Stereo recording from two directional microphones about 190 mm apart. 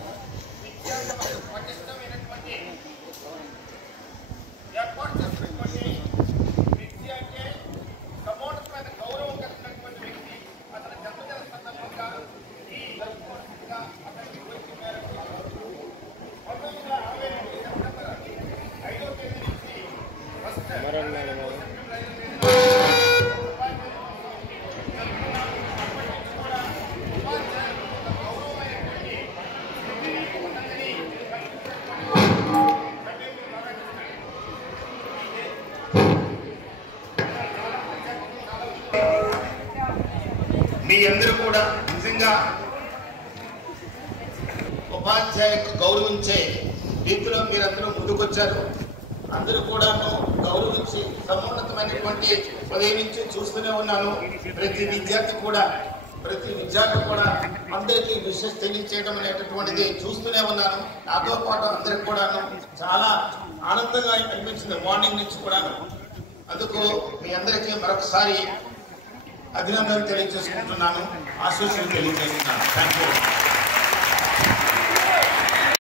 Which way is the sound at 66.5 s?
20° left (ahead or behind).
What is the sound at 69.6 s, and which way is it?
A man's voice, 15° left (ahead or behind).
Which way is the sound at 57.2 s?
15° left (ahead or behind).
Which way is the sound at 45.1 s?
15° left (ahead or behind).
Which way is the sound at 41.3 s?
15° left (ahead or behind).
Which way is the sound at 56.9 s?
15° left (ahead or behind).